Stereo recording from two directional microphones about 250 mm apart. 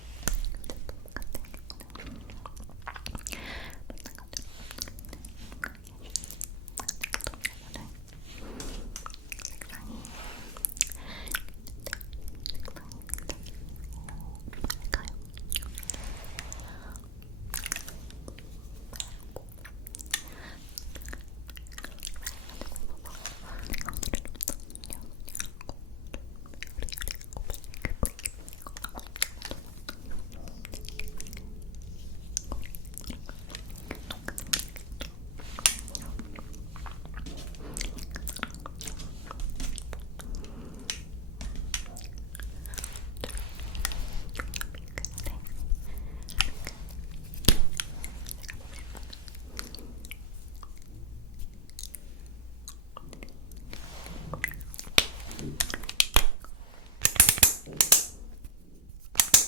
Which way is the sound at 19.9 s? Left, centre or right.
Centre.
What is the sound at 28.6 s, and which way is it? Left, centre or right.
Chewing, centre.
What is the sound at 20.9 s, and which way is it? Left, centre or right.
Biting, centre.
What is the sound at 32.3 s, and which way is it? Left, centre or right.
Chewing, left.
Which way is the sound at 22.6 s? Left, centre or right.
Centre.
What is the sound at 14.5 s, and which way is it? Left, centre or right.
Biting, right.